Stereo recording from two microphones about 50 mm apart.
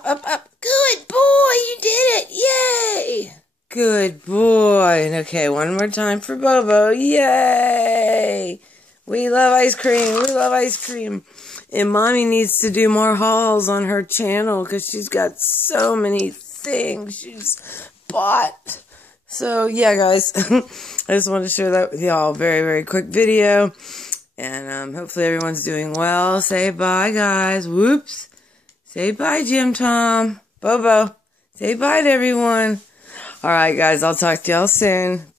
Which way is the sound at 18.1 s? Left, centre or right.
Left.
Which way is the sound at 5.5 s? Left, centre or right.
Centre.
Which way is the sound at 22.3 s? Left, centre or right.
Left.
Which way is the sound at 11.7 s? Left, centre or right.
Left.